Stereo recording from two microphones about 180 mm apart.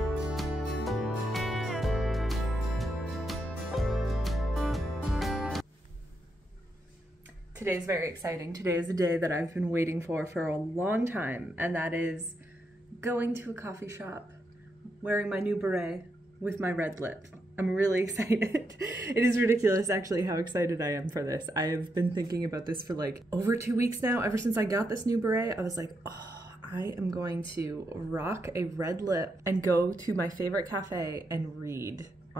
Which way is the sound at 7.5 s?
15° right (ahead or behind).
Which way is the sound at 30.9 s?
20° right (ahead or behind).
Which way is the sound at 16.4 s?
10° right (ahead or behind).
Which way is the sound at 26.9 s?
20° right (ahead or behind).